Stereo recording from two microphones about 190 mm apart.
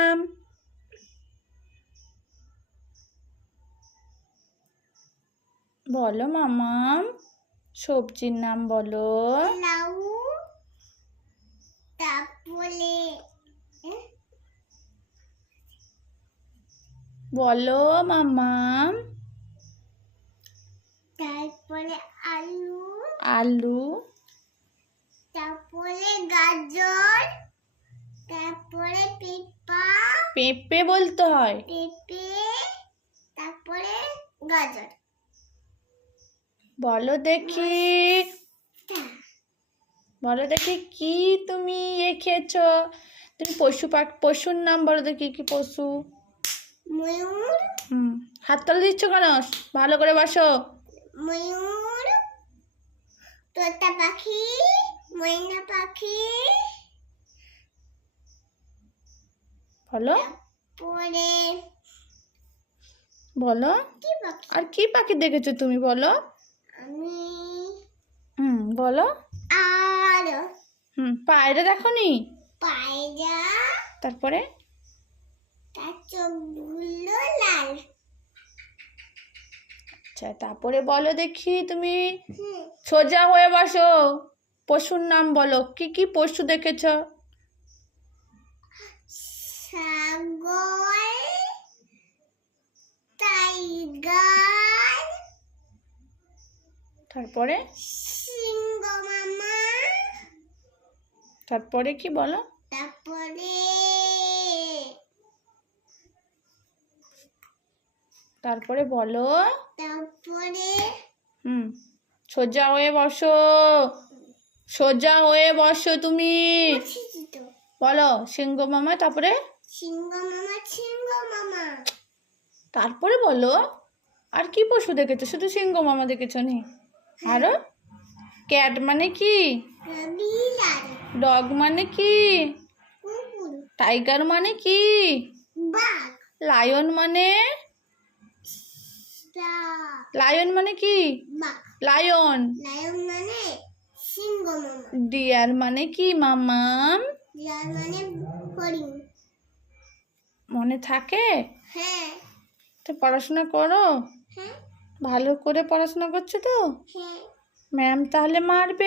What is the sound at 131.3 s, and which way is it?
Speech, 35° left (ahead or behind).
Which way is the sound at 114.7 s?
40° left (ahead or behind).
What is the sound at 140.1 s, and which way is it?
A woman's voice, 35° left (ahead or behind).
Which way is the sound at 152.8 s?
40° left (ahead or behind).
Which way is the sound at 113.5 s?
35° left (ahead or behind).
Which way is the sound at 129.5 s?
25° left (ahead or behind).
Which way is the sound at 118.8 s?
40° left (ahead or behind).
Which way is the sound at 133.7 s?
30° left (ahead or behind).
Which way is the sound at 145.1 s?
35° left (ahead or behind).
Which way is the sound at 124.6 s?
40° left (ahead or behind).